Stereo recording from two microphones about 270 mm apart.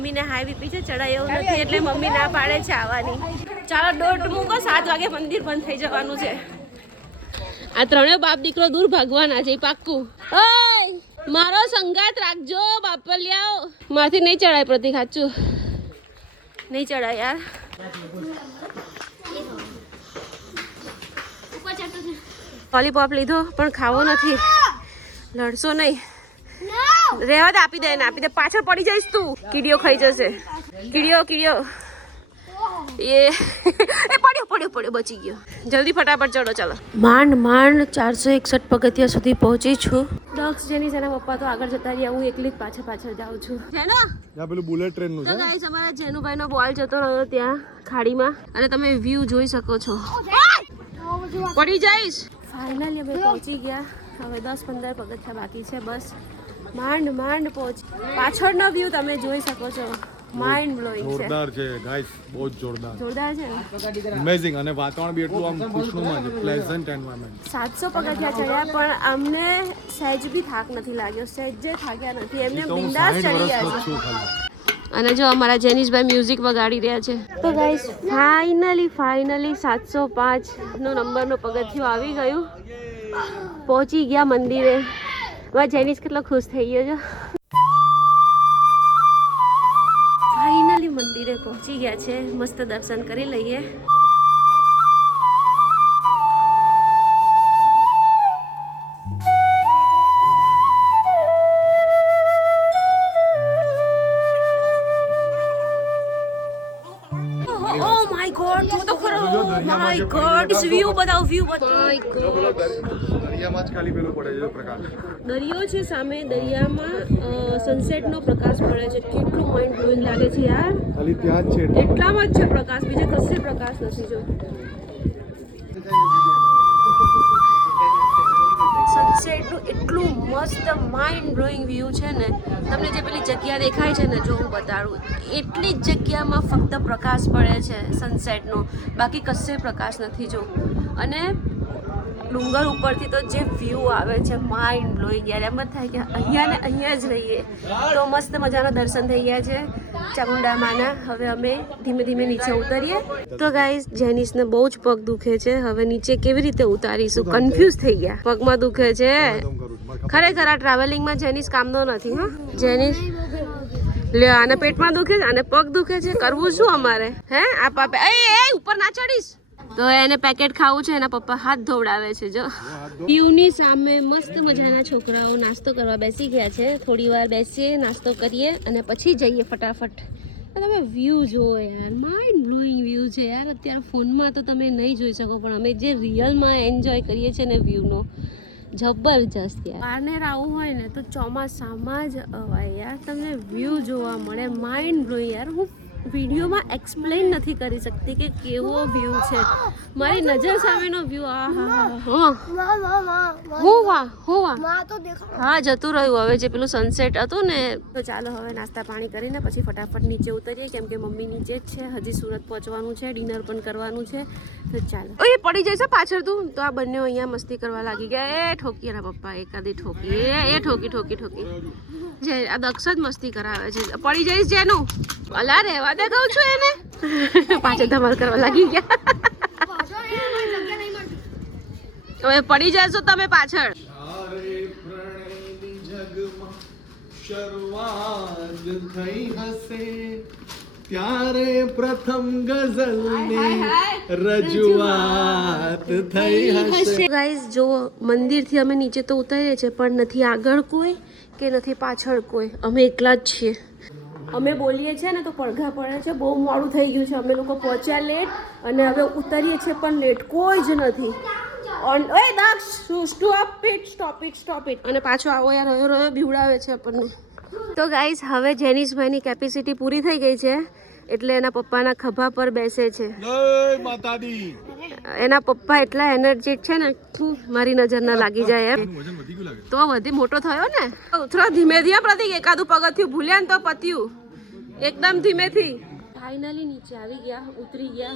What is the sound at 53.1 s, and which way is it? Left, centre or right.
Speech, left.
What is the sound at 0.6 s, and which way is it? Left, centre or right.
Speech, centre.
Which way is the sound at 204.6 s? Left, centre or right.
Centre.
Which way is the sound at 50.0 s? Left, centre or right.
Centre.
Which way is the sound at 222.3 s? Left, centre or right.
Centre.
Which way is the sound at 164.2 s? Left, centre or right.
Centre.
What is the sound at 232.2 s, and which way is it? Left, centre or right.
Mantra, centre.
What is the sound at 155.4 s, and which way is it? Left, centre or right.
Speech, centre.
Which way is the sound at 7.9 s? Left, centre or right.
Right.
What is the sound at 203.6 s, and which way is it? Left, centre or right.
Speech, centre.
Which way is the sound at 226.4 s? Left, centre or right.
Centre.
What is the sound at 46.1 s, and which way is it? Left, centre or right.
Speech, centre.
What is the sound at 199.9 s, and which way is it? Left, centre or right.
Speech, centre.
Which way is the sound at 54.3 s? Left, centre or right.
Centre.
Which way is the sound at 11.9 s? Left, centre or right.
Right.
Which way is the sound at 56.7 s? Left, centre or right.
Centre.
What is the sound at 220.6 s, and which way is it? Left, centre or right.
Speech, centre.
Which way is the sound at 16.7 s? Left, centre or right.
Centre.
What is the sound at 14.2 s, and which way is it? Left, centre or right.
A woman's voice, centre.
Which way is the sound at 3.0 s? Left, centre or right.
Centre.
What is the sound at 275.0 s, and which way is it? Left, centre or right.
Speech, centre.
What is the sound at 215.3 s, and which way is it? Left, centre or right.
Speech, centre.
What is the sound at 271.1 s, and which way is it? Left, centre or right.
Speech, centre.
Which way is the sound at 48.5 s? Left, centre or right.
Centre.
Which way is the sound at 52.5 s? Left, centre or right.
Centre.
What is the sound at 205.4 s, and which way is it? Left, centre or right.
Speech, centre.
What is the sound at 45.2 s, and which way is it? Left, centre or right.
Speech, centre.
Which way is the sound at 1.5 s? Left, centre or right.
Centre.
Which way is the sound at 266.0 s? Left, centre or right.
Centre.